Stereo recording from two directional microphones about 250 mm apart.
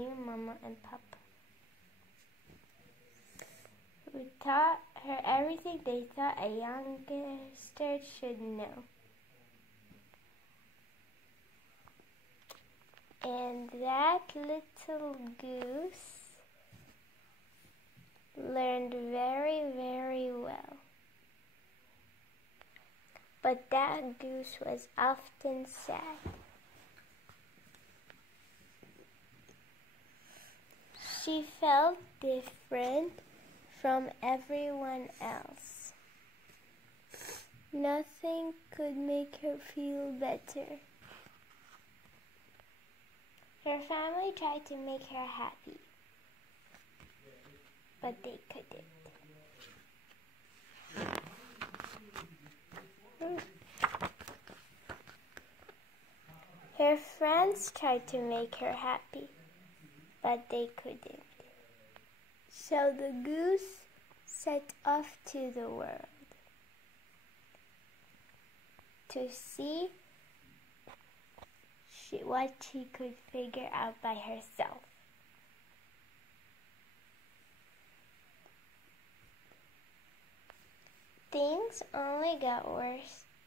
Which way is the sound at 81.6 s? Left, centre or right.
Left.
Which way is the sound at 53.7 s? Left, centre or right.
Centre.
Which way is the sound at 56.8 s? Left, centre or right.
Centre.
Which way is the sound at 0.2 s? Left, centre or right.
Centre.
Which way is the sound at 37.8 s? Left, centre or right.
Centre.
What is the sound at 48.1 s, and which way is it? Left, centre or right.
Speech, centre.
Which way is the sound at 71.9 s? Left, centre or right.
Centre.